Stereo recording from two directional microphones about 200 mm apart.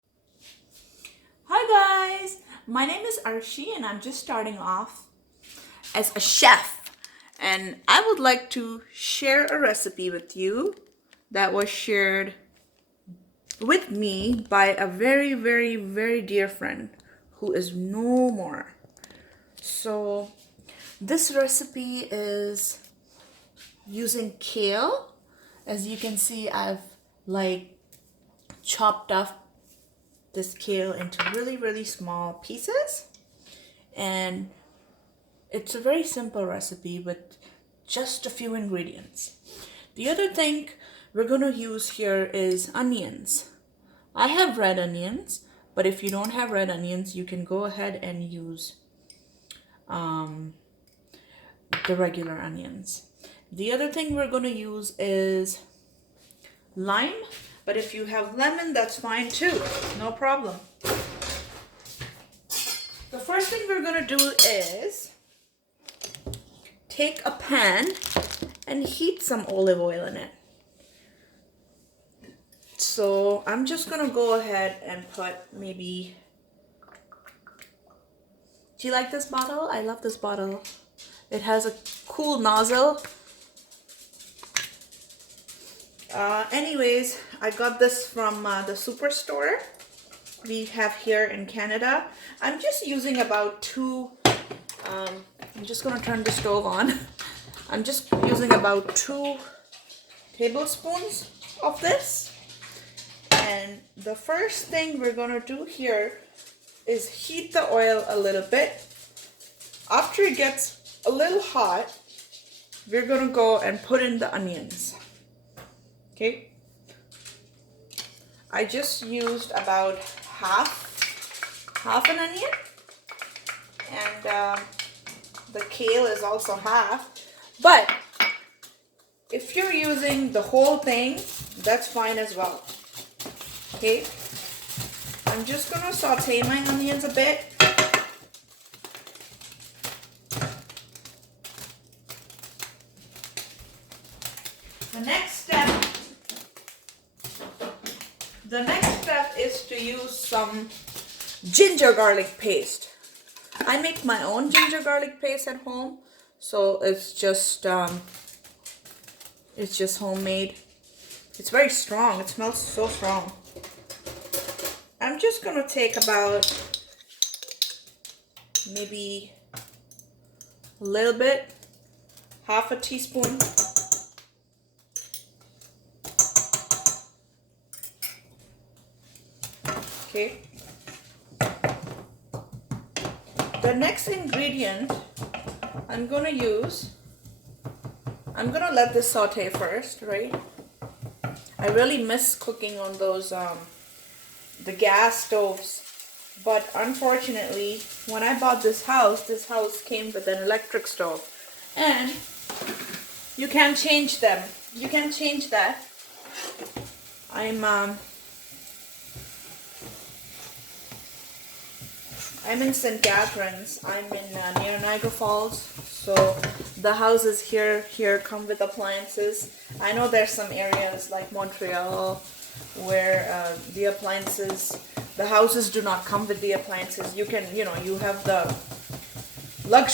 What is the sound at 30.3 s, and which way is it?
Speech, 20° right (ahead or behind).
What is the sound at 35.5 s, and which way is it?
A woman's voice, 25° right (ahead or behind).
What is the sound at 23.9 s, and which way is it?
Speech, 15° right (ahead or behind).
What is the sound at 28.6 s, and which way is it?
Speech, 25° right (ahead or behind).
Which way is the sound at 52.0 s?
25° right (ahead or behind).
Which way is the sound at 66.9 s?
20° right (ahead or behind).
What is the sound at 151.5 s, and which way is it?
Speech, 15° right (ahead or behind).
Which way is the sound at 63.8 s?
10° left (ahead or behind).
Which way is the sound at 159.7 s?
15° right (ahead or behind).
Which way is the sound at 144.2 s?
Centre (ahead or behind).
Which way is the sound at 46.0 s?
25° right (ahead or behind).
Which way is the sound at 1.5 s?
15° right (ahead or behind).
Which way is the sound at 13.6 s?
10° left (ahead or behind).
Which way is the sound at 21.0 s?
15° right (ahead or behind).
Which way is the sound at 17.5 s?
10° right (ahead or behind).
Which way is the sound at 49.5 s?
25° right (ahead or behind).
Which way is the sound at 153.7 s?
15° right (ahead or behind).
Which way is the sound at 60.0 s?
Centre (ahead or behind).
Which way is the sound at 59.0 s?
15° left (ahead or behind).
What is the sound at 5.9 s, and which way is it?
Speech, 5° right (ahead or behind).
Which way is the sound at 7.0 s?
5° left (ahead or behind).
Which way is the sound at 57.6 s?
50° left (ahead or behind).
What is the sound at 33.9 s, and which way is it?
Speech, 25° right (ahead or behind).